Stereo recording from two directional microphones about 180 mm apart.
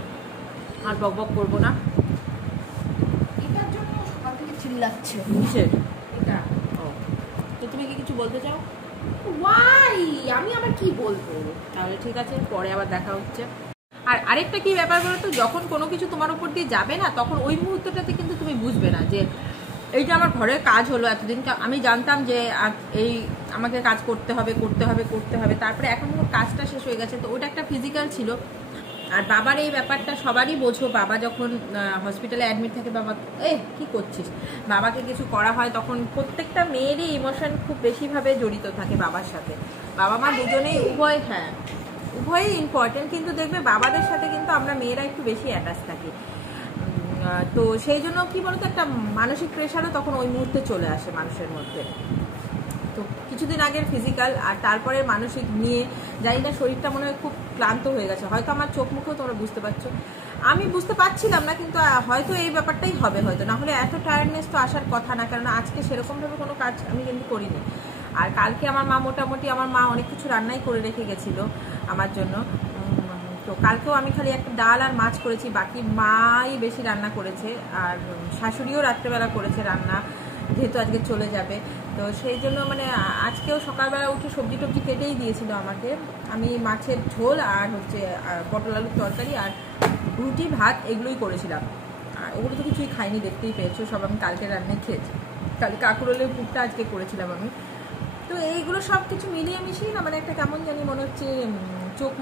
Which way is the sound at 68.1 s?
10° left (ahead or behind).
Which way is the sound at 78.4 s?
10° left (ahead or behind).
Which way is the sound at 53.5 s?
15° left (ahead or behind).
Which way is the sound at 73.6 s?
15° left (ahead or behind).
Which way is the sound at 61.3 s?
20° left (ahead or behind).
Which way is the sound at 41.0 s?
5° left (ahead or behind).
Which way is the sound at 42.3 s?
15° left (ahead or behind).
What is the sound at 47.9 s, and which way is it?
A woman's voice, 15° left (ahead or behind).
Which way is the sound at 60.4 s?
15° left (ahead or behind).